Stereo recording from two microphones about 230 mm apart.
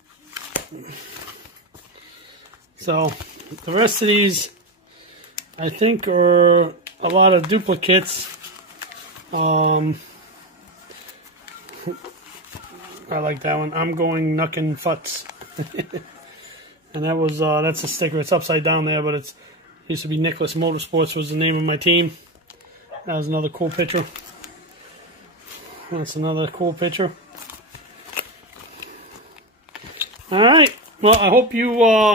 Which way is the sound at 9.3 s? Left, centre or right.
Right.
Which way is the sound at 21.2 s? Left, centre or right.
Right.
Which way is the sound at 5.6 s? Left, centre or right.
Right.